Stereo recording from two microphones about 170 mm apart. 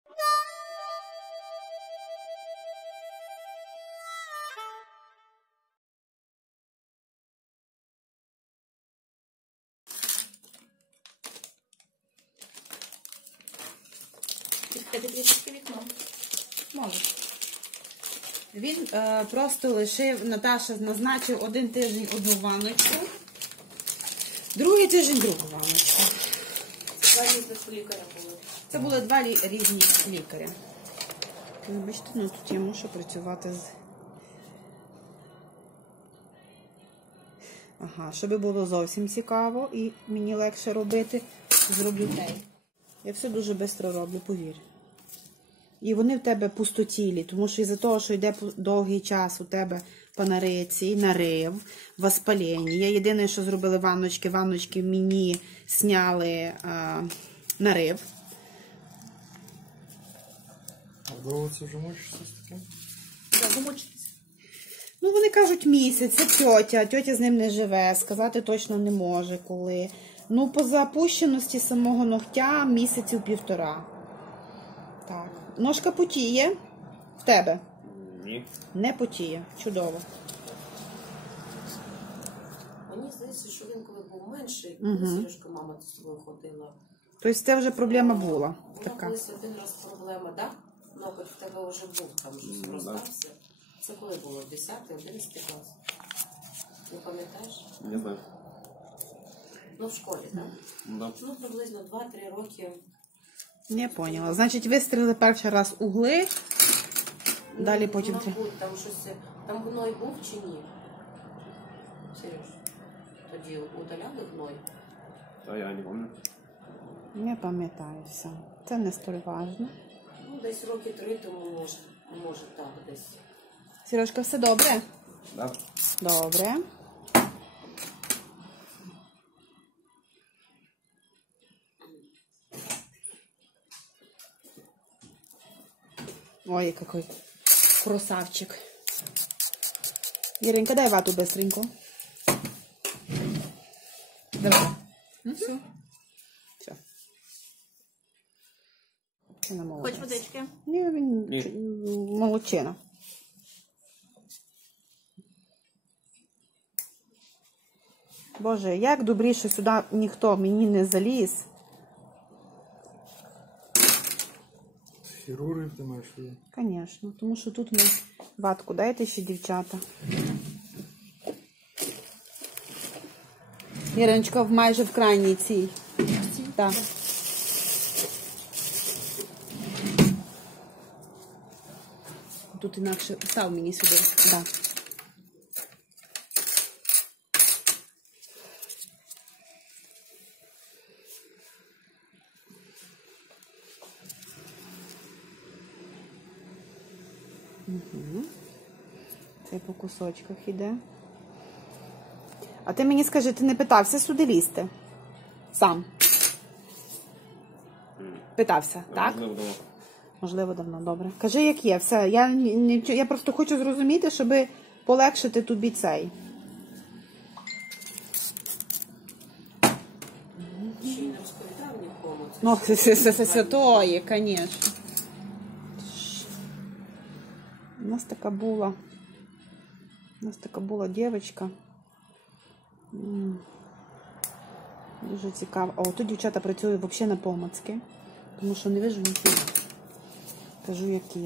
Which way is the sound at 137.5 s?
65° right (ahead or behind).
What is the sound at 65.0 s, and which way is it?
Speech, 70° right (ahead or behind).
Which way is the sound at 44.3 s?
60° right (ahead or behind).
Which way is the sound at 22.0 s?
65° right (ahead or behind).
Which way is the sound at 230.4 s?
15° right (ahead or behind).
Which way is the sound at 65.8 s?
65° right (ahead or behind).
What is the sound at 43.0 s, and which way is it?
Speech, 40° right (ahead or behind).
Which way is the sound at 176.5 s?
45° right (ahead or behind).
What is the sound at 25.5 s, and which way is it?
Crumpling, 40° right (ahead or behind).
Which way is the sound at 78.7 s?
30° right (ahead or behind).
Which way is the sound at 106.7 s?
60° right (ahead or behind).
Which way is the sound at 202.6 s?
10° right (ahead or behind).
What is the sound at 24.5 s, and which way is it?
Speech, 50° right (ahead or behind).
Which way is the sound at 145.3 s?
45° right (ahead or behind).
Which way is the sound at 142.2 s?
65° right (ahead or behind).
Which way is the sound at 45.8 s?
35° right (ahead or behind).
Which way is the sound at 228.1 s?
15° right (ahead or behind).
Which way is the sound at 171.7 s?
55° right (ahead or behind).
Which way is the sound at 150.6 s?
25° right (ahead or behind).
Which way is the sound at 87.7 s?
35° right (ahead or behind).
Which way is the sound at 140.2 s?
25° right (ahead or behind).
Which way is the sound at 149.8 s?
10° left (ahead or behind).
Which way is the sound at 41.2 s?
60° right (ahead or behind).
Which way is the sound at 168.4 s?
20° right (ahead or behind).